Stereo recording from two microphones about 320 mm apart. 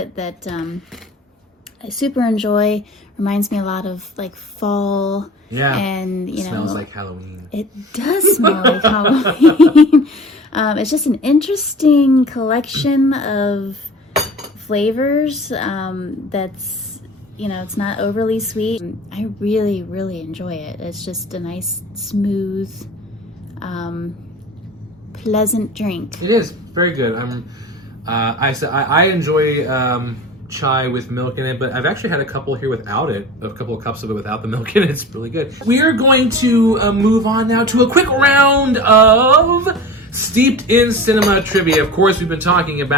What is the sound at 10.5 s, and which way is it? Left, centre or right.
A woman's voice, left.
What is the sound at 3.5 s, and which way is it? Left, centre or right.
A woman's voice, centre.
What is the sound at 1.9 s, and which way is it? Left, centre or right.
A woman's voice, centre.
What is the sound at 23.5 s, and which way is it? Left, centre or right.
A woman's voice, left.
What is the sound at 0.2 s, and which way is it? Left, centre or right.
A woman's voice, centre.